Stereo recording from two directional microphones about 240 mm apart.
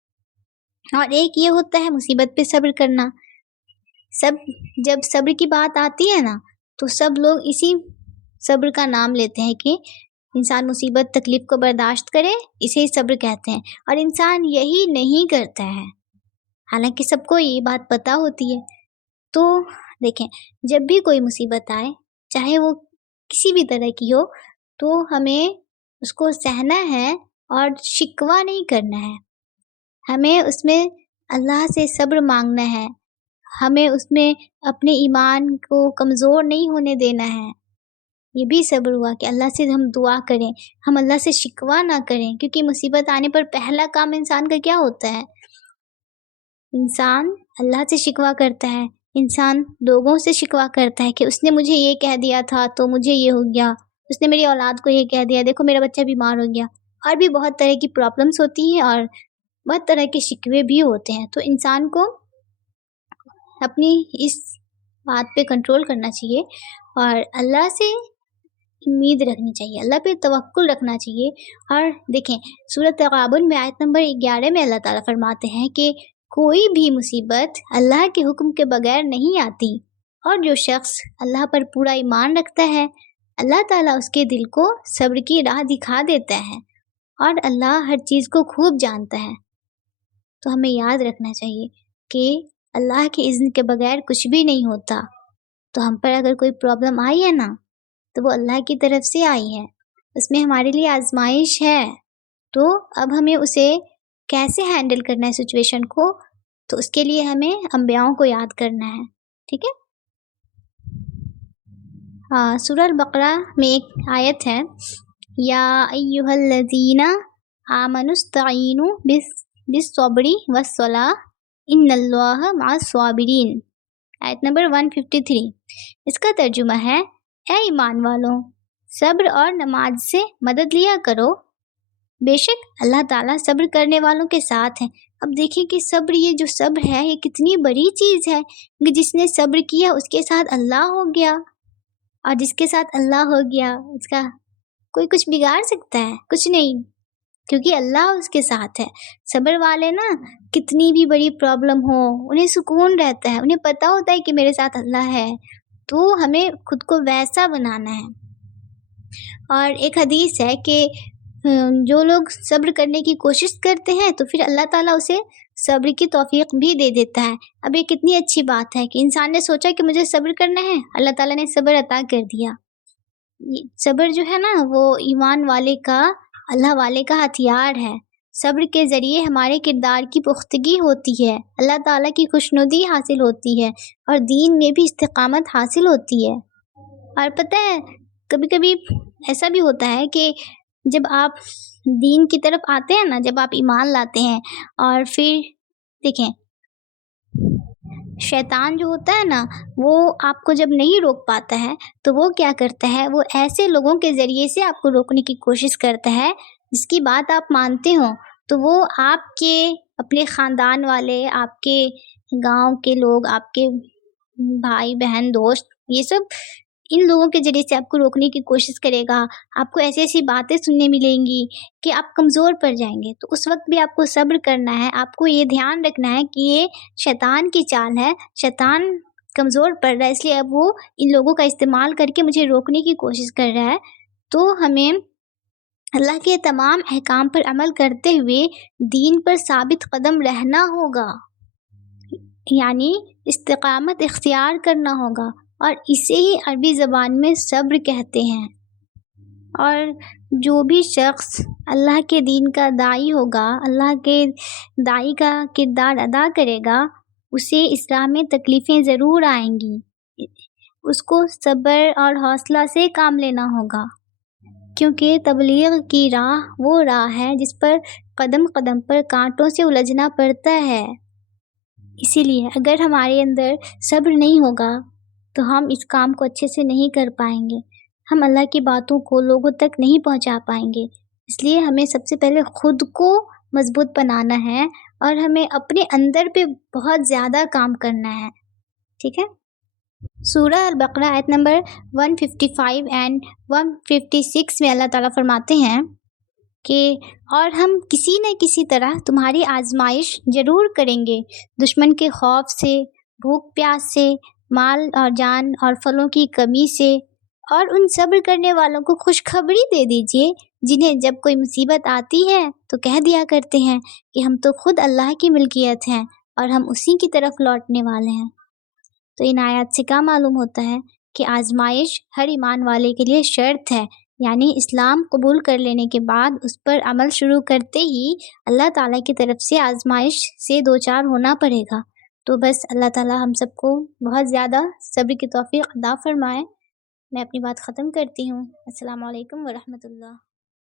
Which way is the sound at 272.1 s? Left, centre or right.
Left.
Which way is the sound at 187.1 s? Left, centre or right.
Left.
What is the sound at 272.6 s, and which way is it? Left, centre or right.
Speech, left.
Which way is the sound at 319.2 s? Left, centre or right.
Left.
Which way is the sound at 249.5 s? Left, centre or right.
Left.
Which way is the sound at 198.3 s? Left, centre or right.
Left.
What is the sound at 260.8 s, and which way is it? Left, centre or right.
Speech, left.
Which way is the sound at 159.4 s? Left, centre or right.
Left.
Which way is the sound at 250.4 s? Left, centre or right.
Left.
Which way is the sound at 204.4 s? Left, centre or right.
Left.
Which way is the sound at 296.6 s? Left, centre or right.
Left.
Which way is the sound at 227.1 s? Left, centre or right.
Left.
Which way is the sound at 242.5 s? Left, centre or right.
Left.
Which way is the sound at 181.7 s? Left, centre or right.
Left.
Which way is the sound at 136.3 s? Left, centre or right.
Left.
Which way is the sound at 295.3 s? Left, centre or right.
Left.